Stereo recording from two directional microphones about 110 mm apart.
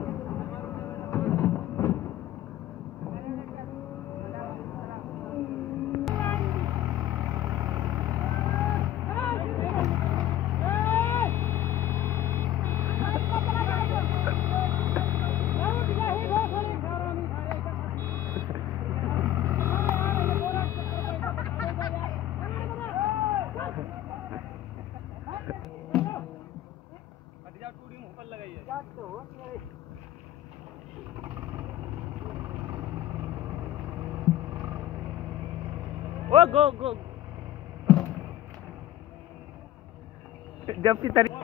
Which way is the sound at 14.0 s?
35° right (ahead or behind).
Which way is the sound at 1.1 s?
20° left (ahead or behind).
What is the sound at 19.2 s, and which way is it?
Vehicle, 25° right (ahead or behind).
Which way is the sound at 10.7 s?
20° left (ahead or behind).